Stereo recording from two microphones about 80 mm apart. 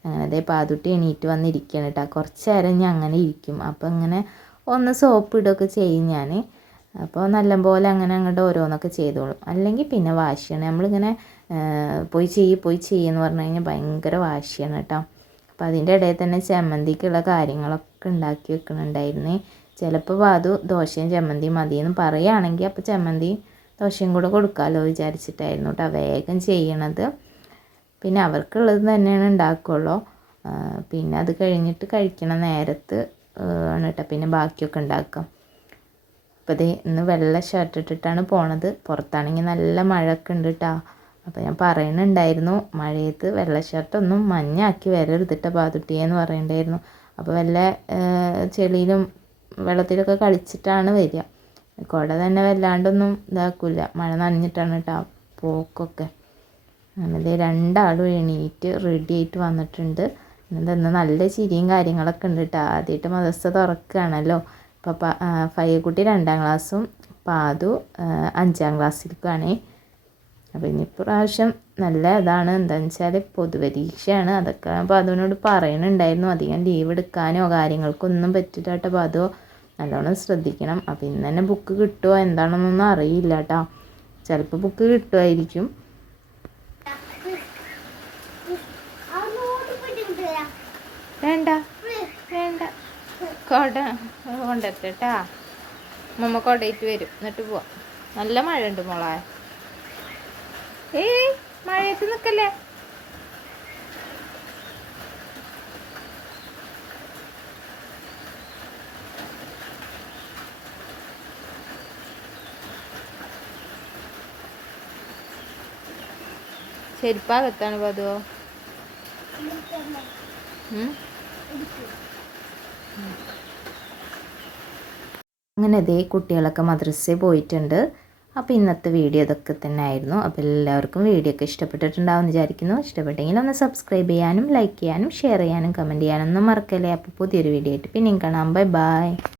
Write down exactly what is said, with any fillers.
അങ്ങനെ അതേ പാതുട്ടി എണീറ്റ് വന്നിരിക്കണം കേട്ടോ. കുറച്ച് നേരം ഞാൻ അങ്ങനെ ഇരിക്കും. അപ്പോൾ ഇങ്ങനെ ഒന്ന് സോപ്പ് ഇടുകയൊക്കെ ചെയ്യും ഞാൻ. അപ്പോൾ നല്ലപോലെ അങ്ങനെ അങ്ങോട്ട് ഓരോന്നൊക്കെ ചെയ്തോളും. അല്ലെങ്കിൽ പിന്നെ വാശിയാണ്. നമ്മളിങ്ങനെ പോയി ചെയ്യ് പോയി ചെയ്യുമെന്ന് പറഞ്ഞു കഴിഞ്ഞാൽ ഭയങ്കര വാശിയാണ് കേട്ടോ. അപ്പോൾ അതിൻ്റെ ഇടയിൽ തന്നെ ചമ്മന്തിക്കുള്ള കാര്യങ്ങളൊക്കെ ഉണ്ടാക്കി വെക്കണുണ്ടായിരുന്നേ. ചിലപ്പോൾ പാതു ദോശയും ചമ്മന്തിയും മതിയെന്ന് പറയുകയാണെങ്കിൽ അപ്പോൾ ചമ്മന്തി ദോശയും കൂടെ കൊടുക്കാമല്ലോ വിചാരിച്ചിട്ടായിരുന്നു കേട്ടോ വേഗം ചെയ്യണത്. പിന്നെ അവർക്കുള്ളത് തന്നെയാണ് ഉണ്ടാക്കുള്ളൂ. പിന്നെ അത് കഴിഞ്ഞിട്ട് കഴിക്കണ നേരത്ത് ആണ് കേട്ടോ പിന്നെ ബാക്കിയൊക്കെ ഉണ്ടാക്കാം. അപ്പോൾ ഇത് ഇന്ന് വെള്ള ഷർട്ട് ഇട്ടിട്ടാണ് പോണത്. പുറത്താണെങ്കിൽ നല്ല മഴയൊക്കെ ഉണ്ട് കേട്ടോ. അപ്പോൾ ഞാൻ പറയുന്നുണ്ടായിരുന്നു മഴയത്ത് വെള്ള ഷർട്ടൊന്നും മഞ്ഞാക്കി വരരുതിട്ട പാതുട്ടിയെന്ന് പറയണ്ടായിരുന്നു. അപ്പോൾ വല്ല ചെളിയിലും വെള്ളത്തിലൊക്കെ കളിച്ചിട്ടാണ് വരിക. കുട തന്നെ വല്ലാണ്ടൊന്നും ഇതാക്കില്ല. മഴ നനഞ്ഞിട്ടാണ് കേട്ടോ പോക്കൊക്കെ. അങ്ങനെ രണ്ടാളും എണീറ്റ് റെഡി ആയിട്ട് വന്നിട്ടുണ്ട്. ഇന്ന് നല്ല ചിരിയും കാര്യങ്ങളൊക്കെ ഉണ്ട് കേട്ടോ. ആദ്യമായിട്ട് മദ്രസ തുറക്കുകയാണല്ലോ. അപ്പോൾ ഫയ്യക്കുട്ടി രണ്ടാം ക്ലാസ്സും പാതു അഞ്ചാം ക്ലാസ്സിലേക്കാണേ. അപ്പോൾ ഇനി പ്രാവശ്യം നല്ല ഇതാണ്. എന്താണെന്ന് വെച്ചാൽ പൊതുപരീക്ഷയാണ്. അതൊക്കെ പാതുവിനോട് പറയുന്നുണ്ടായിരുന്നു. അധികം ലീവ് എടുക്കാനോ കാര്യങ്ങൾക്കൊന്നും പറ്റില്ല കേട്ടോ. പാതു നല്ലോണം ശ്രദ്ധിക്കണം. അപ്പോൾ ഇന്ന് തന്നെ ബുക്ക് കിട്ടുമോ എന്താണെന്നൊന്നും അറിയില്ല കേട്ടോ. ചിലപ്പോൾ ബുക്ക് കിട്ടുമായിരിക്കും. വേണ്ട വേണ്ട കൊട കൊണ്ടെത്താ മമ്മ കൊടയിട്ട് വരും എന്നിട്ട് പോവാം. നല്ല മഴ ഉണ്ട് മോളെ. ഏയ് മഴയത്ത് നിൽക്കല്ലേ. ചെരുപ്പാകത്താണ് പതുവോ. അങ്ങനെ അതേ കുട്ടികളൊക്കെ മദ്രസയിൽ പോയിട്ടുണ്ട്. അപ്പോൾ ഇന്നത്തെ വീഡിയോ ഇതൊക്കെ തന്നെ ആയിരുന്നു. അപ്പോൾ എല്ലാവർക്കും വീഡിയോ ഒക്കെ ഇഷ്ടപ്പെട്ടിട്ടുണ്ടാവും വിചാരിക്കുന്നു. ഇഷ്ടപ്പെട്ടെങ്കിൽ ഒന്ന് സബ്സ്ക്രൈബ് ചെയ്യാനും ലൈക്ക് ചെയ്യാനും ഷെയർ ചെയ്യാനും കമൻറ്റ് ചെയ്യാനൊന്നും മറക്കല്ലേ. അപ്പോൾ പുതിയൊരു വീഡിയോ ആയിട്ട് പിന്നെയും കാണാം. Bye bye.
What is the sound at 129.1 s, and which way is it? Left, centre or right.
Speech, right.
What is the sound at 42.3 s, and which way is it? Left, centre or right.
Speech, right.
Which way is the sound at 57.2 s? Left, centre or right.
Right.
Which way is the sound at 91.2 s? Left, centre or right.
Centre.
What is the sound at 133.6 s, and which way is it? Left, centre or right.
Speech, right.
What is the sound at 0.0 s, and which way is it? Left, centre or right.
A woman's voice, right.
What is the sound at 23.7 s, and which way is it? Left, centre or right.
Speech, right.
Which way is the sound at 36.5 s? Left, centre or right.
Right.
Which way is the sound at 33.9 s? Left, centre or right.
Right.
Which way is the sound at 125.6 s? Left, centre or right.
Right.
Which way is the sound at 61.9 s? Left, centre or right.
Right.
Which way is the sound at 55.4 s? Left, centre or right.
Right.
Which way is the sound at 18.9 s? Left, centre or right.
Right.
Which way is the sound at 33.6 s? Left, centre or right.
Right.